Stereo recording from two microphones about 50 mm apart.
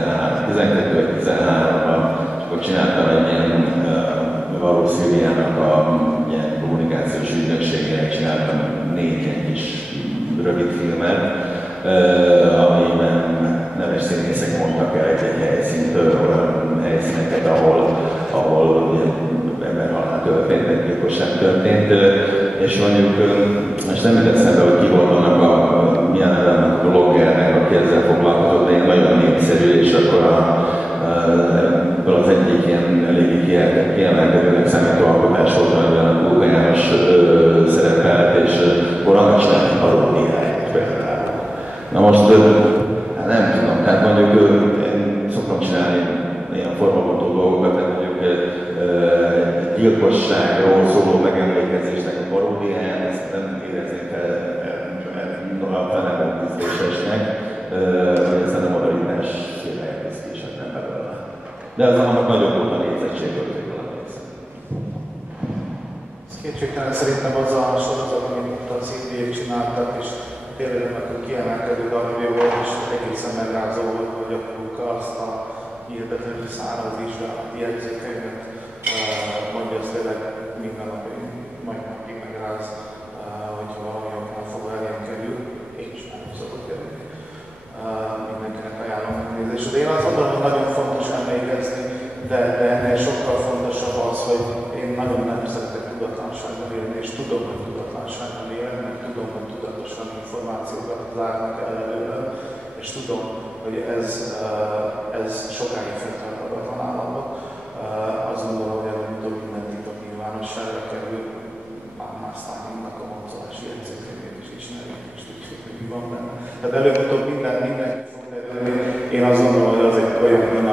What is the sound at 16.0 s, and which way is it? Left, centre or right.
Mantra, centre.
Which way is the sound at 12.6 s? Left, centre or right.
Centre.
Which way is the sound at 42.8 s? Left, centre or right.
Right.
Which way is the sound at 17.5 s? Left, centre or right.
Centre.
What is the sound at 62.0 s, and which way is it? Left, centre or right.
A man's voice, centre.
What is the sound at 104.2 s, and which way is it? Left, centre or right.
Mantra, centre.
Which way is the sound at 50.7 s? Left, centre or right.
Right.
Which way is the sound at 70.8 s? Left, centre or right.
Centre.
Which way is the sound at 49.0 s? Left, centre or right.
Right.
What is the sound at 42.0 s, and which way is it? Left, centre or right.
A man's voice, right.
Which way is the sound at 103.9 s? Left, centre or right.
Right.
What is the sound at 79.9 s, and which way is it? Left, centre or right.
A man's voice, centre.